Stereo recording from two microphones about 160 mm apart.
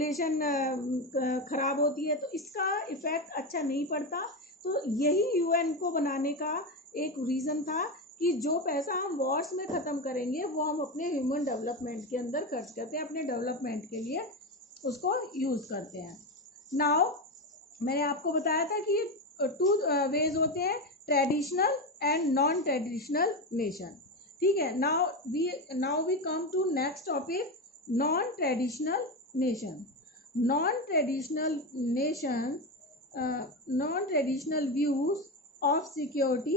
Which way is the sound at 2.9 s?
65° left (ahead or behind).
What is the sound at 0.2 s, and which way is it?
A woman's voice, 50° left (ahead or behind).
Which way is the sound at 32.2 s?
80° left.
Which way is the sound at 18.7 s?
70° left (ahead or behind).